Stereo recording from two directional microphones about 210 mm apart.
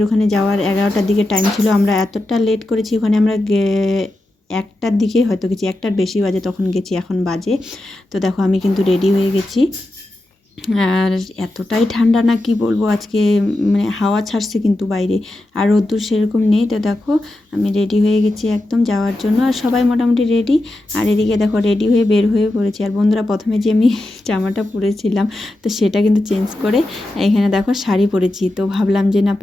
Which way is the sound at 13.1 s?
70° left (ahead or behind).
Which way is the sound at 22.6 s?
Centre (ahead or behind).